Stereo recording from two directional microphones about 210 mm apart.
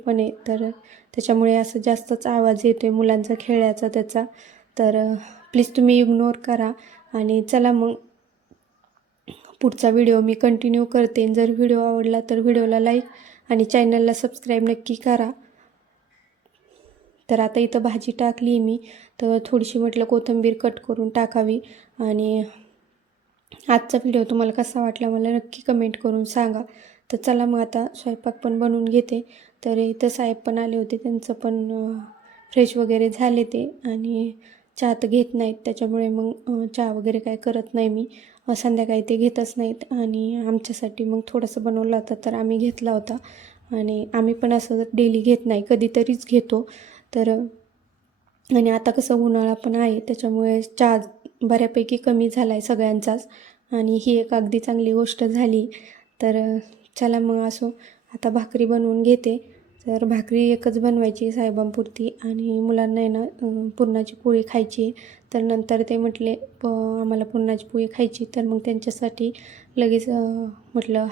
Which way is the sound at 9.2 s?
30° right (ahead or behind).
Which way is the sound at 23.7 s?
30° right (ahead or behind).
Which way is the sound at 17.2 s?
30° right (ahead or behind).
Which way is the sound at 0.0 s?
35° right (ahead or behind).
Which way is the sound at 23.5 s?
25° right (ahead or behind).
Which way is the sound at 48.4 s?
35° right (ahead or behind).